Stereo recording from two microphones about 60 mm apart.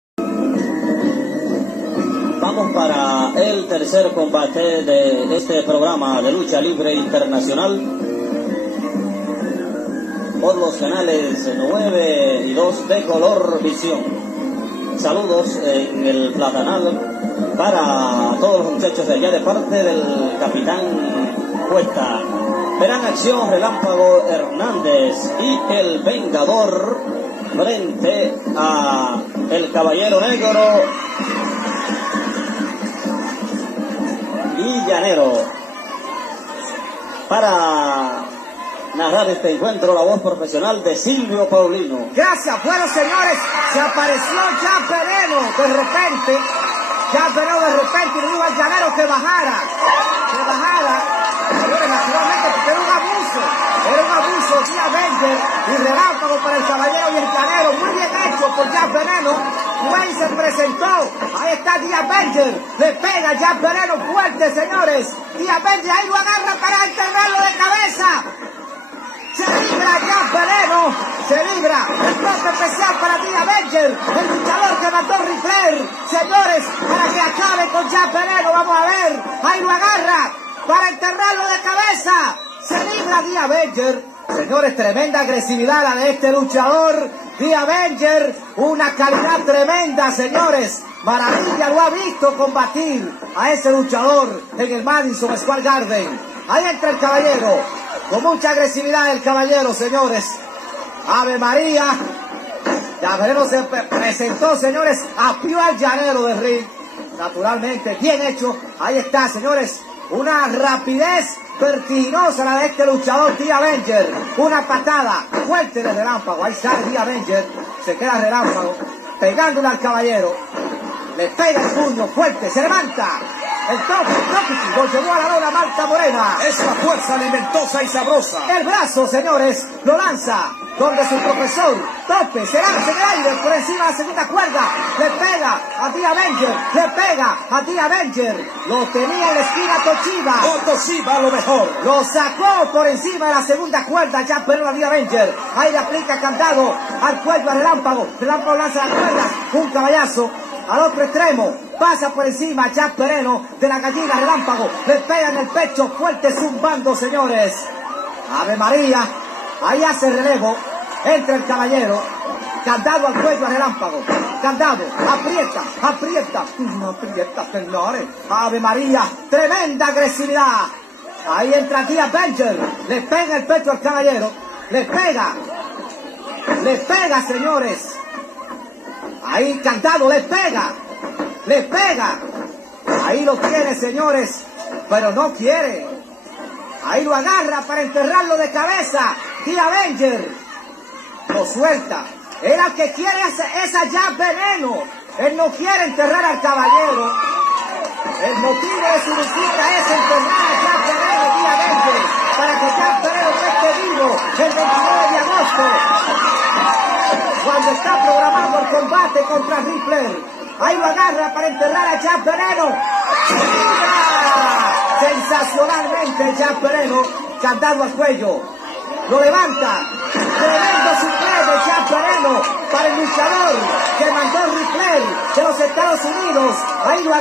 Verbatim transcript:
Vamos para el tercer combate de este programa de lucha libre internacional. Por los canales nueve y dos de Color Visión. Saludos en el Platanal para todos los muchachos de allá de parte del capitán Cuesta. Verán acción Relámpago Hernández y el Vengador frente a el Caballero Negro y Llanero. Para narrar este encuentro, la voz profesional de Silvio Paulino. Gracias. Bueno, señores, se apareció Jack Veneno de repente. Jack Veneno de repente y le dijo al Llanero que bajara. Que bajara. Señores, naturalmente, porque era un abuso. Era un abuso de Avenger y Relámpago para el Caballero y el Llanero. Muy bien hecho por Jack Veneno. Wayne se presentó. Ahí está The Avenger. Le pega Jack Veneno fuerte, señores. The Avenger ahí lo agarra para enterrarlo de cabeza. Se libra Jack Veneno, se libra el toque especial para The Avenger, el luchador que mató Ric Flair. Señores, para que acabe con Jack Veneno, vamos a ver, ahí lo agarra para enterrarlo de cabeza. Se libra The Avenger. Señores, tremenda agresividad la de este luchador, The Avenger, una calidad tremenda, señores. Maravilla lo ha visto combatir a ese luchador en el Madison Square Garden. Ahí entra el Caballero. Con mucha agresividad el Caballero, señores. Ave María. Jack Veneno se presentó, señores. Apió al Llanero de ring. Naturalmente, bien hecho. Ahí está, señores. Una rapidez vertiginosa la de este luchador, The Avenger. Una patada fuerte de Relámpago. Ahí sale The Avenger. Se queda Relámpago pegándole al Caballero. Le pega el puño fuerte. Se levanta. El toque, el toque, lo llevó a la lona Marta Morena. Esa fuerza alimentosa y sabrosa. El brazo, señores, lo lanza donde su profesor Tope se lanza en el aire por encima de la segunda cuerda. Le pega a The Avenger, le pega a The Avenger. Lo tenía en la esquina Toshiba. Oh, Toshiba lo mejor. Lo sacó por encima de la segunda cuerda. Ya perdió a The Avenger. Ahí le aplica candado al cuello a Relámpago. Relámpago lanza las cuerdas. Un caballazo al otro extremo. Pasa por encima Jack Veneno de la gallina Relámpago. Le pega en el pecho fuerte zumbando, señores. Ave María. Ahí hace relevo. Entra el Caballero. Candado al cuello a Relámpago. Candado. Aprieta. Aprieta. No aprieta, señores. Ave María. Tremenda agresividad. Ahí entra The Avenger. Le pega el pecho al Caballero. Le pega. Le pega, señores. Ahí Candado le pega. Le pega. Ahí lo tiene, señores. Pero no quiere. Ahí lo agarra para enterrarlo de cabeza. The Avenger. Lo suelta. Él al que quiere es a Jack Veneno. Él no quiere enterrar al Caballero. El motivo de su visita es enterrar a Jack Veneno, The Avenger, para que Jack Veneno esté vivo el veintinueve de agosto. Cuando está programado el combate contra Ric Flair. Ahí lo agarra para enterrar a Jack Veneno. ¡Libra! Sensacionalmente Jack Veneno, candado al cuello. Lo levanta. Tremendo suplé de Jack Veneno para el luchador que mandó Ric Flair de los Estados Unidos. Ahí lo agarra.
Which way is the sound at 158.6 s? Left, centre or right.
Right.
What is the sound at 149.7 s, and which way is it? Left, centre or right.
A man's voice, right.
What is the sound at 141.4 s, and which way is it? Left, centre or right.
A man's voice, right.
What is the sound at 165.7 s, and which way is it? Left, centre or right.
Speech, right.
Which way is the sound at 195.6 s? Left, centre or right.
Right.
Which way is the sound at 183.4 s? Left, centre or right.
Right.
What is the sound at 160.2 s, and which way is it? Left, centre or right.
A man's voice, right.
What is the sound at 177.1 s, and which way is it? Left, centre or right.
Speech, right.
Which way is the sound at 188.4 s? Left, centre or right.
Right.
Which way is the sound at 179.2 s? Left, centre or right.
Right.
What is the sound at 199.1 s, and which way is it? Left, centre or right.
Speech, right.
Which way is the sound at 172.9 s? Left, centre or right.
Right.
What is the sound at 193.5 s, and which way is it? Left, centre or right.
A man's voice, right.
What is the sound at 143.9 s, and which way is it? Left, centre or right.
Speech, right.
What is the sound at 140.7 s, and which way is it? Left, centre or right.
Speech, left.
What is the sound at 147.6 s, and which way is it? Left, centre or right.
A man's voice, right.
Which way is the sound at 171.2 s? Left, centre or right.
Right.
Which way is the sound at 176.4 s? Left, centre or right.
Right.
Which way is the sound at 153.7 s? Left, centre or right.
Right.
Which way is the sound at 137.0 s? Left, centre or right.
Right.